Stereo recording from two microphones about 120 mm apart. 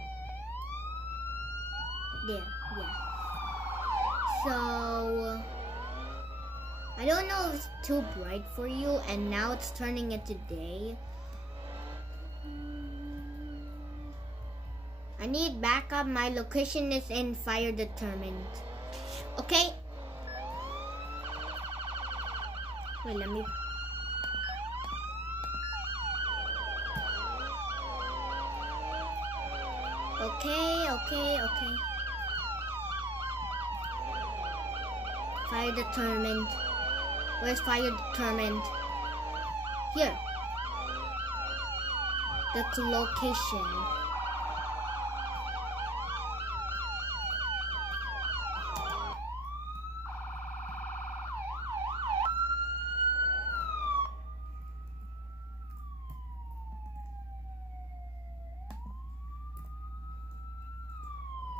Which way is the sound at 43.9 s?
20° right (ahead or behind).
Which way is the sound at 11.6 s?
15° right (ahead or behind).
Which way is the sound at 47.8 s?
15° right (ahead or behind).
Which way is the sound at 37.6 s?
5° right (ahead or behind).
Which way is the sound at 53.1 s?
45° right (ahead or behind).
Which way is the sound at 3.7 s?
20° right (ahead or behind).